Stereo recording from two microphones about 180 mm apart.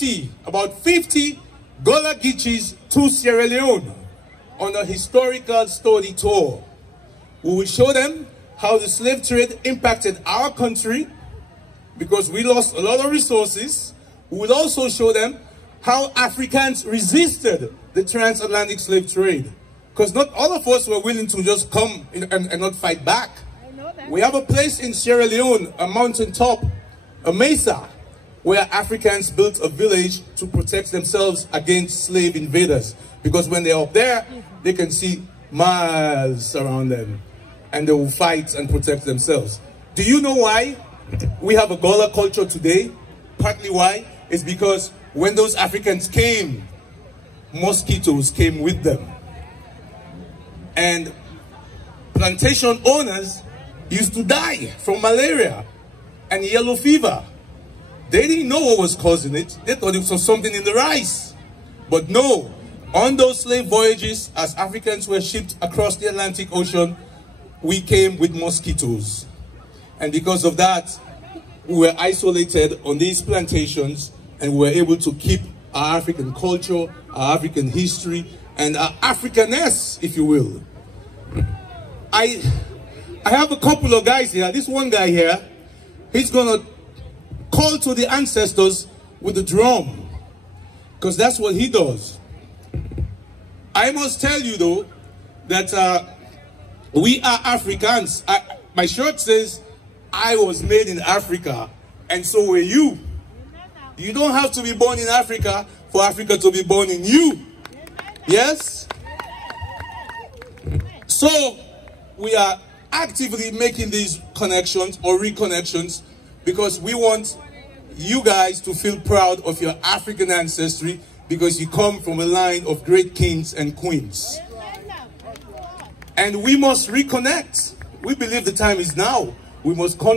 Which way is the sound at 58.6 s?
Centre (ahead or behind).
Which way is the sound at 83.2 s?
20° right (ahead or behind).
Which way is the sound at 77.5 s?
Centre (ahead or behind).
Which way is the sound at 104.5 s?
Centre (ahead or behind).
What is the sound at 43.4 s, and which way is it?
A man's voice, 15° left (ahead or behind).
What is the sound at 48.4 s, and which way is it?
A man's voice, 15° left (ahead or behind).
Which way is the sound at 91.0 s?
Centre (ahead or behind).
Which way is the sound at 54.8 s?
Centre (ahead or behind).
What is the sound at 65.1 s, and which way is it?
Speech, centre (ahead or behind).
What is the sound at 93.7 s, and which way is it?
A man's voice, centre (ahead or behind).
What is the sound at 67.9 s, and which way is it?
Speech, centre (ahead or behind).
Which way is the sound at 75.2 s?
Centre (ahead or behind).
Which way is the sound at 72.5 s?
35° right (ahead or behind).